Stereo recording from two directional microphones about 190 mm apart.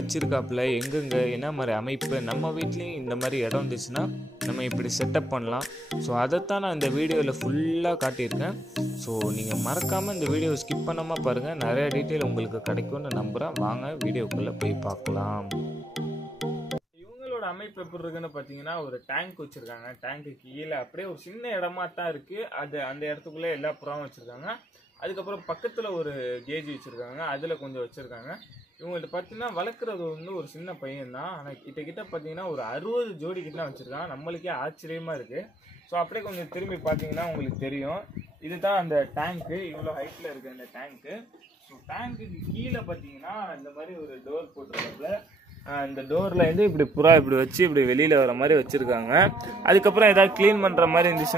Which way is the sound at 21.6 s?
25° left (ahead or behind).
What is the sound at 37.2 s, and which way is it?
Speech, centre (ahead or behind).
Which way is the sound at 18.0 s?
25° left (ahead or behind).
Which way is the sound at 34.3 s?
5° left (ahead or behind).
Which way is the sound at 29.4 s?
10° left (ahead or behind).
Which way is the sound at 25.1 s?
5° left (ahead or behind).